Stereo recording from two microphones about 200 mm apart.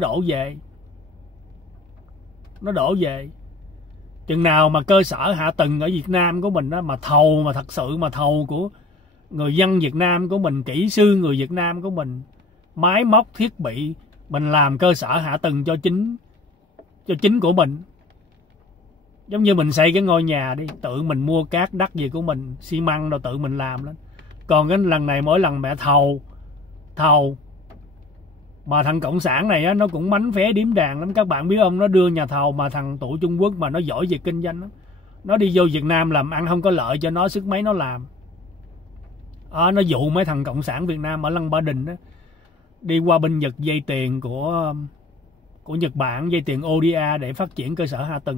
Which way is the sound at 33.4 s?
30° right (ahead or behind).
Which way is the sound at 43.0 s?
30° right (ahead or behind).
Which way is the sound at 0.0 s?
25° right (ahead or behind).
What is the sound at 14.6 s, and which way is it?
Speech, 25° right (ahead or behind).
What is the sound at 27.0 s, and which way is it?
A man's voice, 30° right (ahead or behind).